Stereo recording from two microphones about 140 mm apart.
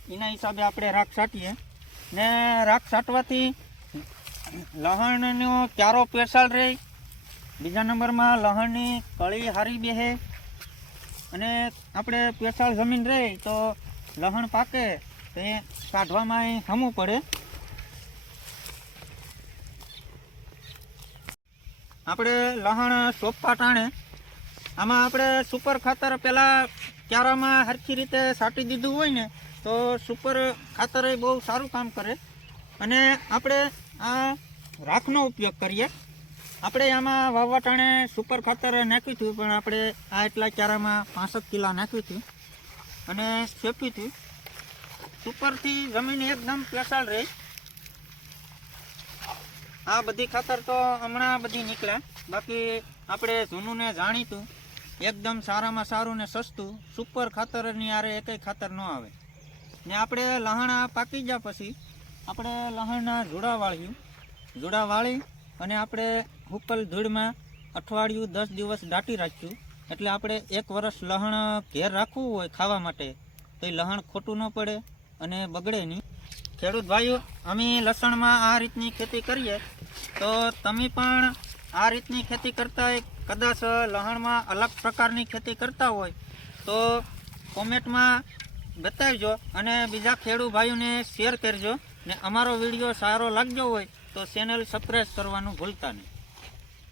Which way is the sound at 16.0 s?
50° left (ahead or behind).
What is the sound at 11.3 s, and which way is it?
Speech, 60° left (ahead or behind).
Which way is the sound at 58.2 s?
45° left (ahead or behind).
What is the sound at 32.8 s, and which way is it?
Speech, 50° left (ahead or behind).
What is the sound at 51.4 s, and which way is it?
Speech, 30° left (ahead or behind).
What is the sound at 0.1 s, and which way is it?
Speech, 40° left (ahead or behind).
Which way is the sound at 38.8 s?
60° left (ahead or behind).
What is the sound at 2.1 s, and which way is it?
Speech, 35° left (ahead or behind).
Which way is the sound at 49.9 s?
25° left (ahead or behind).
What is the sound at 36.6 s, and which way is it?
Speech, 45° left (ahead or behind).